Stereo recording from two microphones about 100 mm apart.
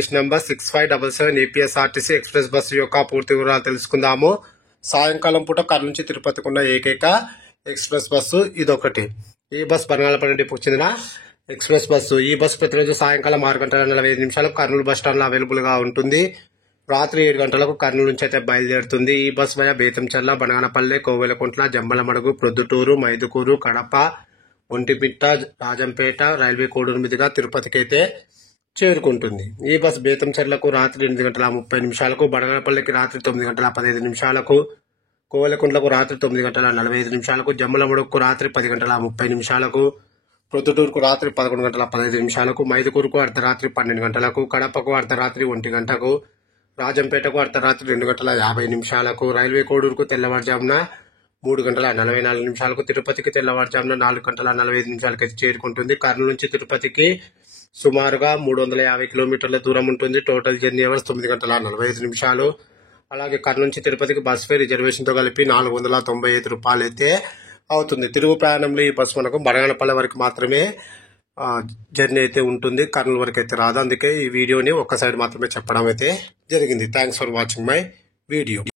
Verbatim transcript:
Number six five double seven APSRTC express bus యొక్క పూర్తి వివరాలు తెలుసుకుందాము. సాయంకాలం పూట కర్నూలు నుంచి తిరుపతికి ఉన్న ఏకైక ఎక్స్ప్రెస్ బస్సు ఇదొకటి. ఈ బస్సు బర్నాలపల్లి డిపోకి చెందిన ఎక్స్ప్రెస్ బస్సు. ఈ బస్సు ప్రతిరోజు సాయంకాలం ఆరు గంటల నలభై ఐదు నిమిషాలకు కర్నూలు బస్ స్టాండ్ లో అవైలబుల్ గా ఉంటుంది. రాత్రి ఏడు గంటలకు కర్నూలు నుంచి అయితే బయలుదేరుతుంది. ఈ bus via Betamcherla, Banaganapalle, Kovelakuntla, Jammalamadugu, Proddatur, Mydukur, Kadapa, Vontimitta, Rajampet railway Koduru మీదుగా తిరుపతికి అయితే చేరుకుంటుంది. ఈ బస్సు బేతంచెర్లకు రాత్రి ఎనిమిది గంటల ముప్పై నిమిషాలకు, బనగానపల్లికి రాత్రి తొమ్మిది గంటల పదహైదు నిమిషాలకు, కోవెలకుంట్లకు రాత్రి తొమ్మిది గంటల నలభై ఐదు నిమిషాలకు, జమ్మలమడుగుకు రాత్రి పది గంటల ముప్పై నిమిషాలకు, ప్రొద్దుటూరుకు రాత్రి పదకొండు గంటల పదహైదు నిమిషాలకు, మైదుకూరుకు అర్ధరాత్రి పన్నెండు గంటలకు, కడపకు అర్ధరాత్రి ఒంటి గంటకు, రాజంపేటకు అర్ధరాత్రి రెండు గంటల యాభై నిమిషాలకు, రైల్వే కోడూరుకు తెల్లవారుజామున మూడు గంటల నలభై నాలుగు నిమిషాలకు, తిరుపతికి తెల్లవారుజామున నాలుగు గంటల నలభై ఐదు నిమిషాలకు అయితే చేరుకుంటుంది. కర్నూలు నుంచి తిరుపతికి సుమారుగా మూడు వందల యాభై కిలోమీటర్ల దూరం ఉంటుంది. టోటల్ జర్నీ అవర్స్ తొమ్మిది గంటల నలభై ఐదు నిమిషాలు. అలాగే కర్నూలు నుంచి తిరుపతికి బస్ ఫేర్ రిజర్వేషన్ తో కలిపి నాలుగు వందల తొంభై ఐదు రూపాయలు అయితే అవుతుంది. తిరుగు ప్రయాణంలో ఈ బస్సు మనకు బనగానపల్లె వరకు మాత్రమే జర్నీ అయితే ఉంటుంది, కర్నూలు వరకు అయితే రాదు. అందుకే ఈ వీడియోని ఒక్క సైడ్ మాత్రమే చెప్పడం అయితే జరిగింది. Thanks for watching my video.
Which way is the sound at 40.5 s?
35° left (ahead or behind).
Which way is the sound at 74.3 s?
20° left (ahead or behind).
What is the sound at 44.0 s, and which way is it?
A man's voice, 40° left (ahead or behind).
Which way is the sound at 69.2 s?
Centre (ahead or behind).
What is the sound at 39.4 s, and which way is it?
Speech, 90° left.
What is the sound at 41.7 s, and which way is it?
A man's voice, 65° left (ahead or behind).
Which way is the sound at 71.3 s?
25° left (ahead or behind).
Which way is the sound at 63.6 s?
45° left (ahead or behind).